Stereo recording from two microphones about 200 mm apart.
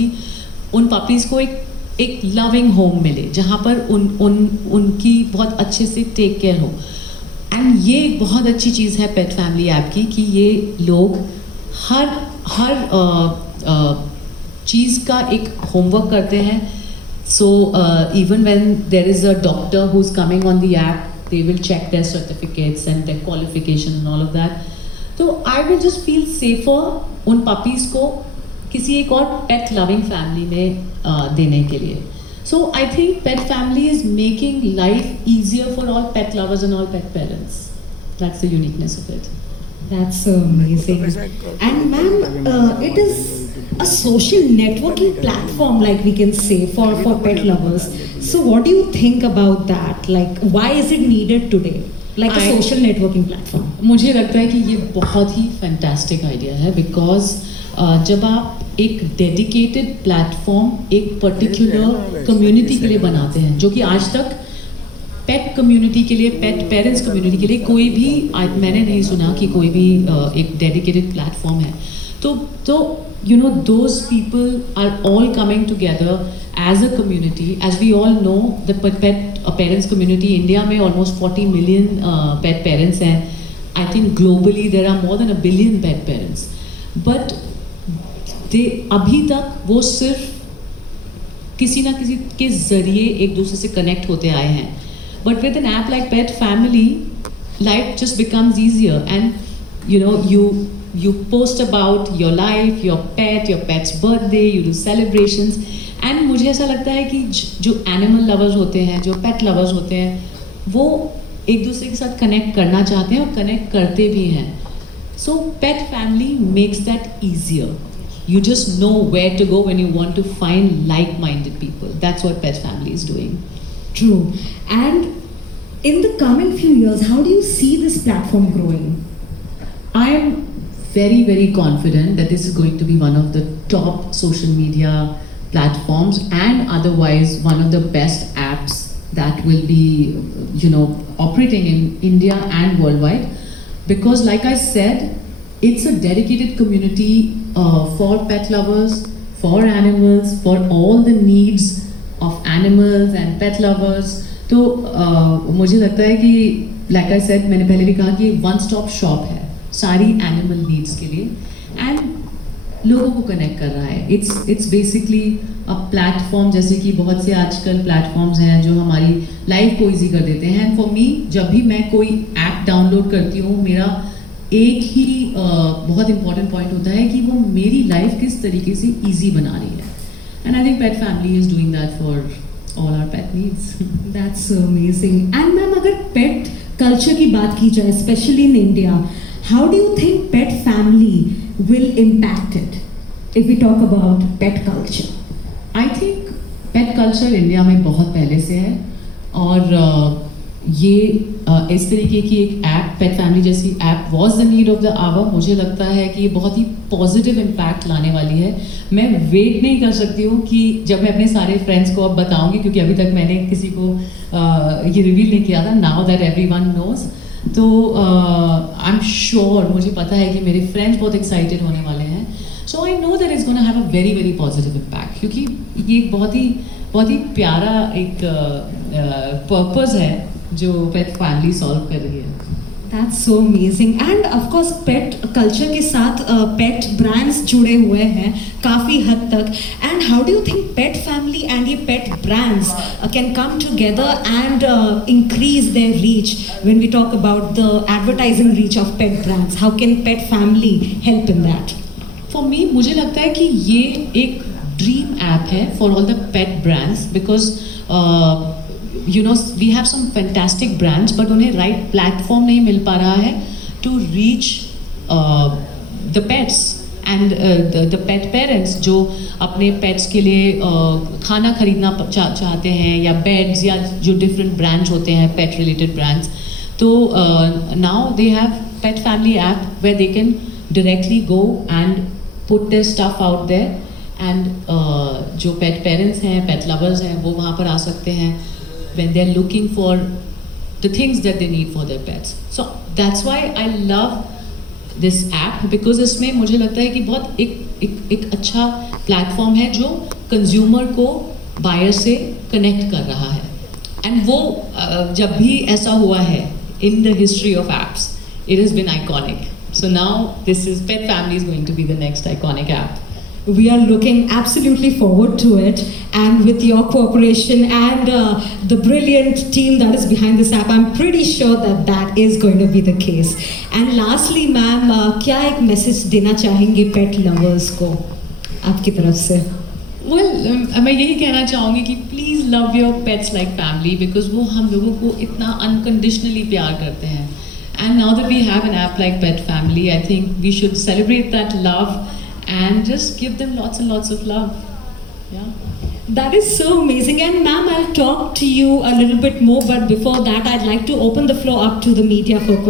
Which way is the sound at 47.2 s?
55° left (ahead or behind).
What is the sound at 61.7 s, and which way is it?
A man's voice, 50° left (ahead or behind).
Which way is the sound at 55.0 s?
70° left (ahead or behind).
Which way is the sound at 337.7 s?
55° left (ahead or behind).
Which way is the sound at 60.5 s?
65° left (ahead or behind).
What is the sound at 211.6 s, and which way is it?
A woman's voice, 60° left (ahead or behind).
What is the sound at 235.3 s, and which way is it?
A woman's voice, 60° left (ahead or behind).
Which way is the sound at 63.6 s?
60° left (ahead or behind).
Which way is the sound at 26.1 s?
55° left (ahead or behind).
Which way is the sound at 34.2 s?
70° left (ahead or behind).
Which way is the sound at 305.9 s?
55° left (ahead or behind).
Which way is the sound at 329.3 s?
55° left (ahead or behind).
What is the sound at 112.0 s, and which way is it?
A woman's voice, 55° left (ahead or behind).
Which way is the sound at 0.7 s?
60° left (ahead or behind).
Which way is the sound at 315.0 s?
55° left (ahead or behind).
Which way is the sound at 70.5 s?
55° left (ahead or behind).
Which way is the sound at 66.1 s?
55° left (ahead or behind).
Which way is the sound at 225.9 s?
60° left (ahead or behind).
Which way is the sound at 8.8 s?
60° left (ahead or behind).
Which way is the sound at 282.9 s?
55° left (ahead or behind).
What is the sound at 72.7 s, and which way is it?
A woman's voice, 65° left (ahead or behind).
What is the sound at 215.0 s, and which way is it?
A woman's voice, 60° left (ahead or behind).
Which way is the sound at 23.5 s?
55° left (ahead or behind).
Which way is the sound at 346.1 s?
60° left (ahead or behind).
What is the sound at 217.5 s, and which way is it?
A woman's voice, 60° left (ahead or behind).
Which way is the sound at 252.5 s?
60° left (ahead or behind).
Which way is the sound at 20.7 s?
55° left (ahead or behind).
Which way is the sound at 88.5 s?
55° left (ahead or behind).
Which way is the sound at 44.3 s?
55° left (ahead or behind).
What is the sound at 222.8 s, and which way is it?
A woman's voice, 60° left (ahead or behind).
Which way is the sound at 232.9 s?
60° left (ahead or behind).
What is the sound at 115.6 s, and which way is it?
A woman's voice, 55° left (ahead or behind).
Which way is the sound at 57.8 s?
60° left (ahead or behind).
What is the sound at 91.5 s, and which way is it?
Speech, 60° left (ahead or behind).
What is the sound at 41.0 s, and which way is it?
A woman's voice, 50° left (ahead or behind).